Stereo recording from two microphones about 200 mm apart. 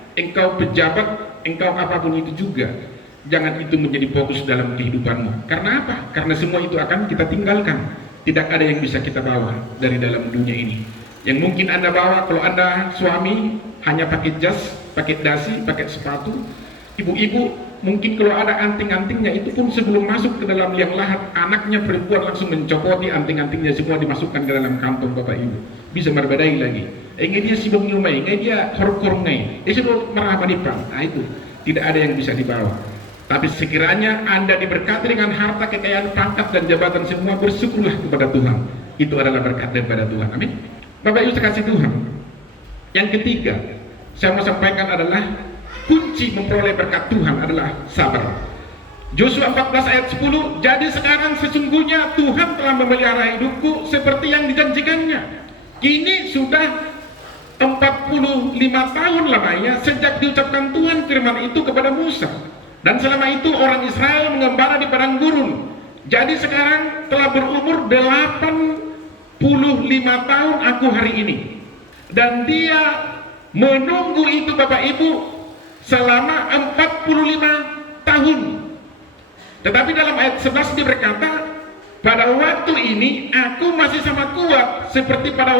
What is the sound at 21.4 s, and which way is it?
A man's voice, 65° left (ahead or behind).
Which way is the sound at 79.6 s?
65° left (ahead or behind).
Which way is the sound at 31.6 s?
65° left (ahead or behind).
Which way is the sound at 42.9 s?
65° left (ahead or behind).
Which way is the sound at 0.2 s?
65° left (ahead or behind).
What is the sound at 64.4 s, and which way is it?
A man's voice, 60° left (ahead or behind).